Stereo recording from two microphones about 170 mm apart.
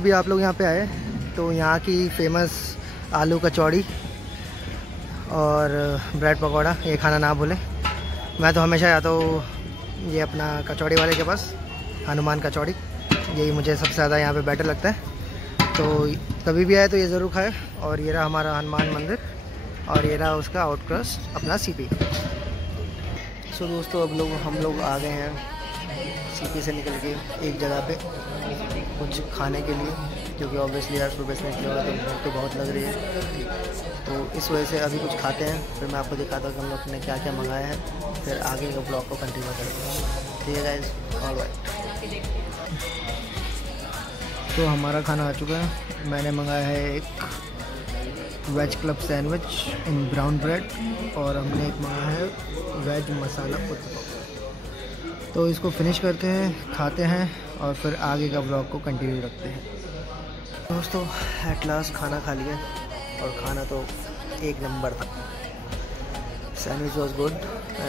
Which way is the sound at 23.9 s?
Centre (ahead or behind).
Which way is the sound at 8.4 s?
5° right (ahead or behind).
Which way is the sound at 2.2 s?
10° left (ahead or behind).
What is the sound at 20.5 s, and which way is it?
Speech, centre (ahead or behind).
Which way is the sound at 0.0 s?
10° right (ahead or behind).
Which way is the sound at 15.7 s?
20° left (ahead or behind).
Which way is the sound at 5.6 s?
5° right (ahead or behind).